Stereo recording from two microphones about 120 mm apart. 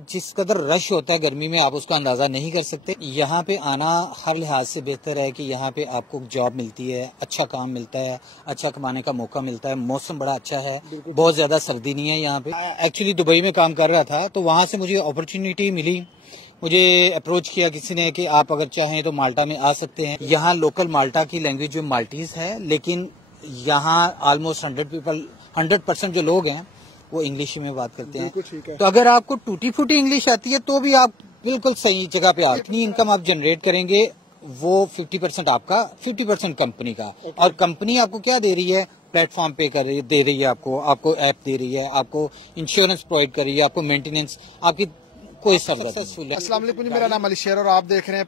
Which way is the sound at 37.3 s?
40° left (ahead or behind).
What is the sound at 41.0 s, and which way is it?
Speech, 40° left (ahead or behind).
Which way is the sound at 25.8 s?
50° left (ahead or behind).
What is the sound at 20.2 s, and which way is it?
Speech, 25° left (ahead or behind).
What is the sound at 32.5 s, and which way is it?
A man's voice, 35° left (ahead or behind).